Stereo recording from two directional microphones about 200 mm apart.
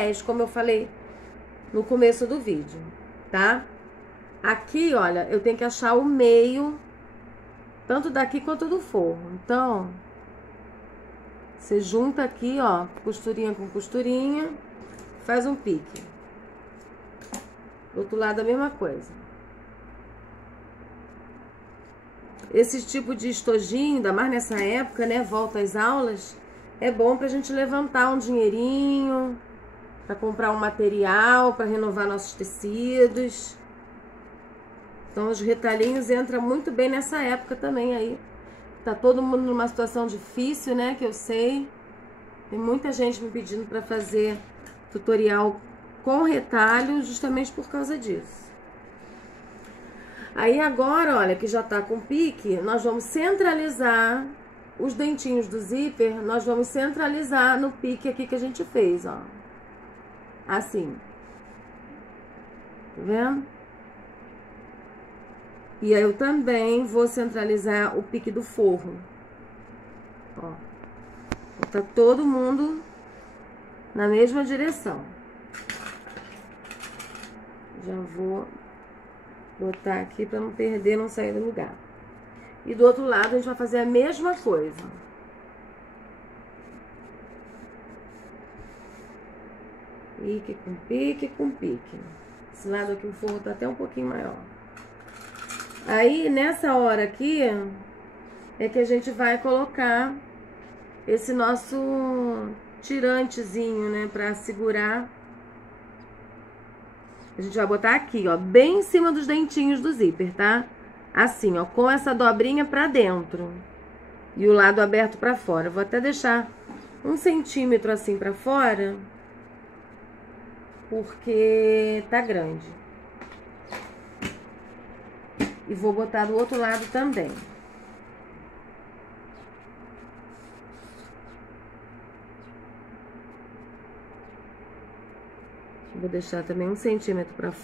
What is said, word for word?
como eu falei no começo do vídeo, tá? Aqui, olha, eu tenho que achar o meio, tanto daqui quanto do forro. Então, você junta aqui, ó, costurinha com costurinha, faz um pique. Do outro lado a mesma coisa. Esse tipo de estojinho, ainda mais nessa época, né, volta às aulas, é bom pra gente levantar um dinheirinho, pra comprar um material, pra renovar nossos tecidos. Então, os retalhinhos entram muito bem nessa época também aí. Tá todo mundo numa situação difícil, né, que eu sei. Tem muita gente me pedindo pra fazer tutorial com retalho justamente por causa disso. Aí agora, olha, que já tá com pique, nós vamos centralizar os dentinhos do zíper, nós vamos centralizar no pique aqui que a gente fez, ó. Assim. Tá vendo? E aí eu também vou centralizar o pique do forro. Ó. Tá todo mundo na mesma direção. Já vou botar aqui pra não perder, não sair do lugar. E do outro lado a gente vai fazer a mesma coisa. Pique com pique com pique. Esse lado aqui o forro tá até um pouquinho maior. Aí, nessa hora aqui, é que a gente vai colocar esse nosso tirantezinho, né, pra segurar. A gente vai botar aqui, ó, bem em cima dos dentinhos do zíper, tá? Assim, ó, com essa dobrinha pra dentro e o lado aberto pra fora. Eu vou até deixar um centímetro assim pra fora, porque tá grande. E vou botar do outro lado também. Vou deixar também um centímetro pra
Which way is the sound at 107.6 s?
Centre (ahead or behind).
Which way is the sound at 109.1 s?
15° right (ahead or behind).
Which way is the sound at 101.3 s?
15° left (ahead or behind).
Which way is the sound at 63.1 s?
10° right (ahead or behind).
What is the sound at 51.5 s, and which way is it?
A woman's voice, centre (ahead or behind).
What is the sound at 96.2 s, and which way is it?
A woman's voice, centre (ahead or behind).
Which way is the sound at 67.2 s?
5° right (ahead or behind).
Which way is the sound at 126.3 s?
15° left (ahead or behind).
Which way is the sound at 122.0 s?
Centre (ahead or behind).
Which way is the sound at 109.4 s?
Centre (ahead or behind).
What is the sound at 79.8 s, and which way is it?
Speech, centre (ahead or behind).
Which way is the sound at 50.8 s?
15° right (ahead or behind).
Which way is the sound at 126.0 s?
Centre (ahead or behind).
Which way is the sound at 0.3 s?
5° right (ahead or behind).